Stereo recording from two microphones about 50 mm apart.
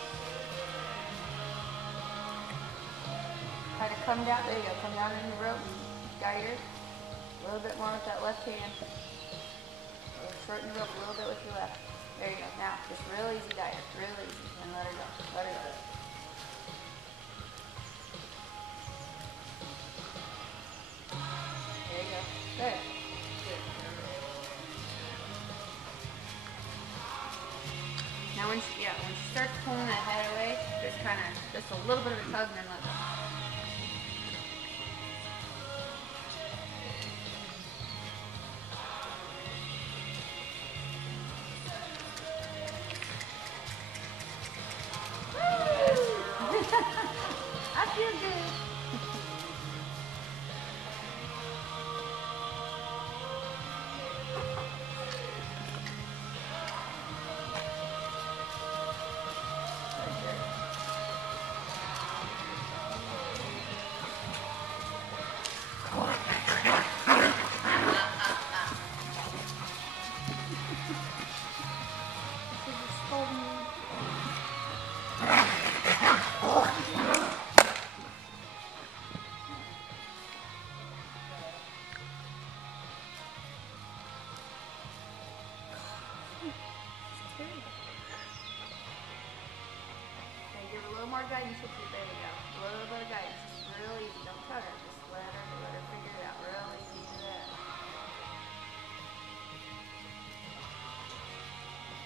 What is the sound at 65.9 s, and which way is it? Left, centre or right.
Dog, left.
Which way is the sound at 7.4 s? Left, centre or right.
Left.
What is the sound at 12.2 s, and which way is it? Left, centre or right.
Speech, left.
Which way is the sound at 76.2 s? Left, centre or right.
Left.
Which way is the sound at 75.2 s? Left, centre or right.
Left.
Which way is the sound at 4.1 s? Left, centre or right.
Left.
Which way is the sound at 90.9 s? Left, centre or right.
Left.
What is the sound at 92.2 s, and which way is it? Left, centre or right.
Music, left.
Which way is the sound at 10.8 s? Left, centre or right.
Centre.